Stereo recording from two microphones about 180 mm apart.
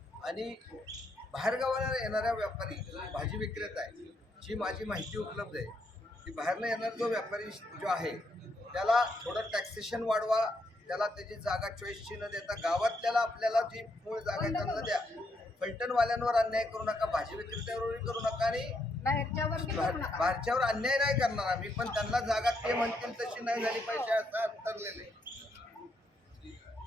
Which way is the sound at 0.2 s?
Centre (ahead or behind).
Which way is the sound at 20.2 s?
5° right (ahead or behind).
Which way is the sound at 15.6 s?
5° right (ahead or behind).